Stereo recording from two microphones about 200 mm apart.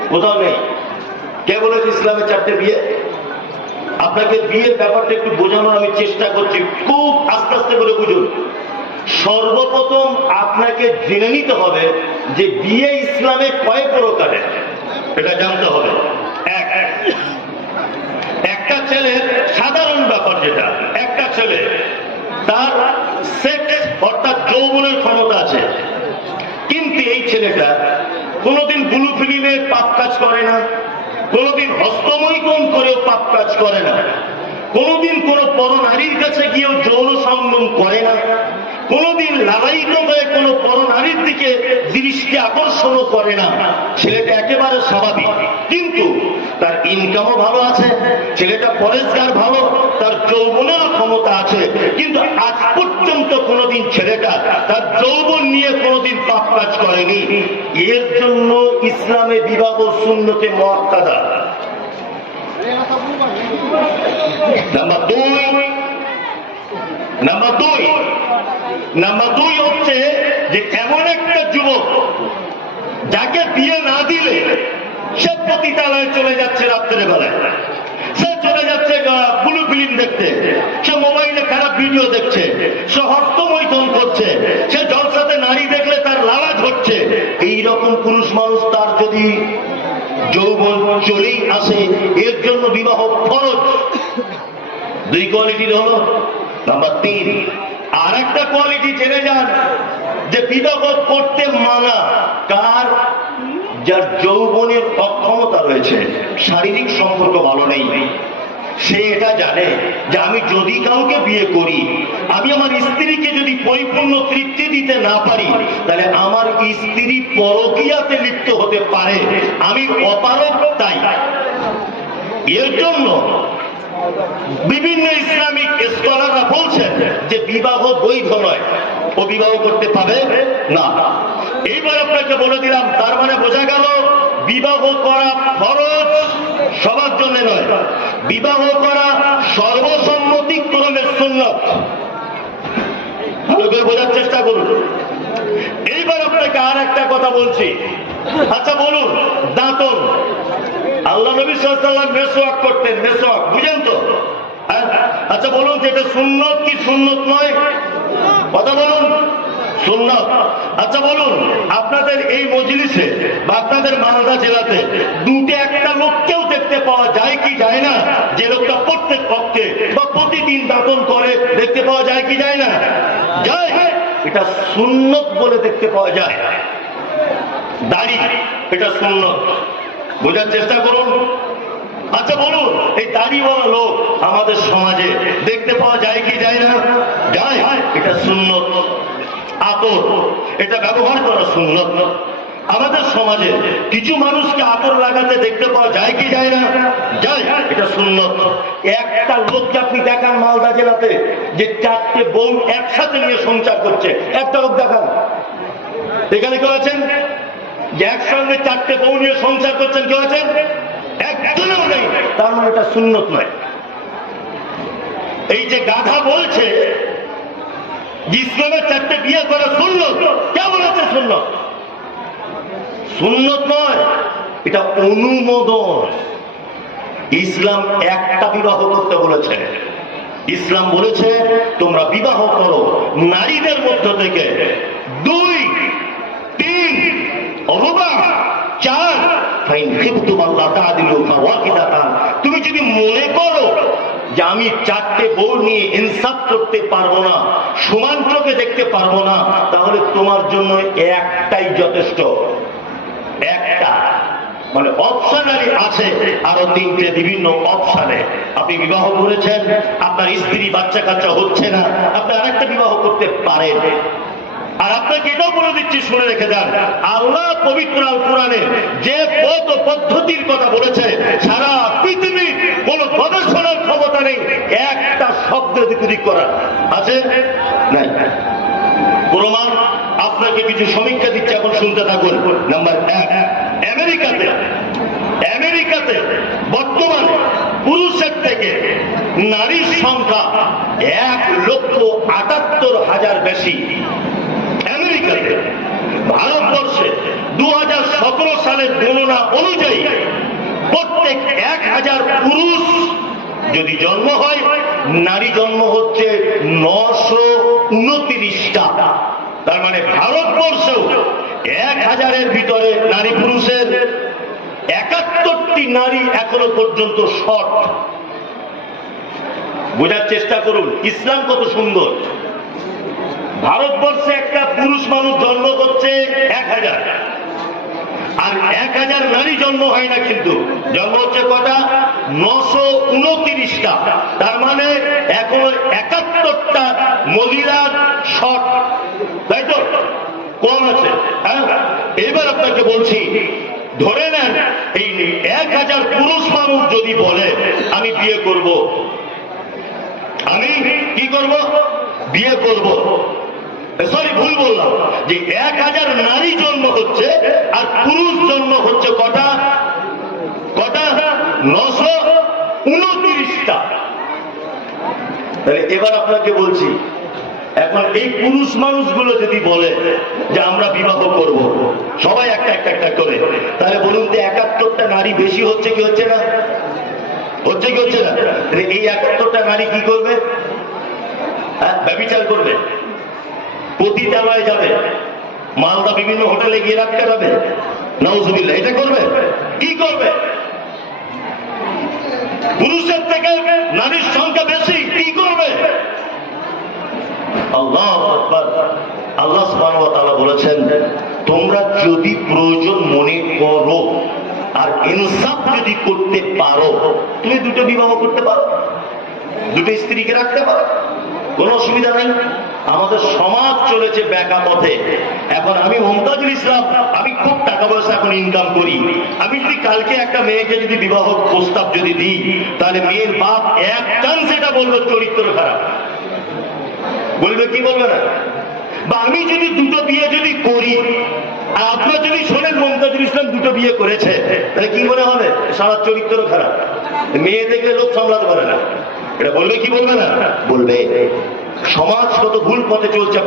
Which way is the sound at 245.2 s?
50° right (ahead or behind).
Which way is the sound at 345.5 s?
45° right (ahead or behind).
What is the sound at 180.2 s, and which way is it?
A man's voice, 50° right (ahead or behind).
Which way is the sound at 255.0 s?
45° right (ahead or behind).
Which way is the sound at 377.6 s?
45° right (ahead or behind).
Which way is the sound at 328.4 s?
45° right (ahead or behind).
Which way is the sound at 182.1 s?
45° right (ahead or behind).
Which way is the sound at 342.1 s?
45° right (ahead or behind).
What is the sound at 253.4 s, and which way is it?
A man's voice, 45° right (ahead or behind).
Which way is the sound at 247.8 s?
45° right (ahead or behind).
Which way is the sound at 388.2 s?
45° right (ahead or behind).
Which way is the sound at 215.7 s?
45° right (ahead or behind).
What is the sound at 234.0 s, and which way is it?
A man's voice, 45° right (ahead or behind).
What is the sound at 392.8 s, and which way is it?
A man's voice, 45° right (ahead or behind).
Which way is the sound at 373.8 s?
45° right (ahead or behind).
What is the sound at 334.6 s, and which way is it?
A man's voice, 45° right (ahead or behind).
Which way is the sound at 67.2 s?
45° right (ahead or behind).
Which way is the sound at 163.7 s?
45° right (ahead or behind).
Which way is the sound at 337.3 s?
45° right (ahead or behind).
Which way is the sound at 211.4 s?
45° right (ahead or behind).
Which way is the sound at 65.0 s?
45° right (ahead or behind).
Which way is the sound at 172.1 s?
45° right (ahead or behind).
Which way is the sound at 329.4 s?
45° right (ahead or behind).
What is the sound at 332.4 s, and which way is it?
A man's voice, 45° right (ahead or behind).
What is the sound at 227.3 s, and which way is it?
A man's voice, 45° right (ahead or behind).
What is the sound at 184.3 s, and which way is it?
A man's voice, 45° right (ahead or behind).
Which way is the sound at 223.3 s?
45° right (ahead or behind).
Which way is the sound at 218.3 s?
45° right (ahead or behind).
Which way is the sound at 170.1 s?
45° right (ahead or behind).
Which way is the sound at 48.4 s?
45° right (ahead or behind).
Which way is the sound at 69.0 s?
45° right (ahead or behind).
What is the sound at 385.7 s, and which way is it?
A man's voice, 45° right (ahead or behind).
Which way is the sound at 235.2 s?
45° right (ahead or behind).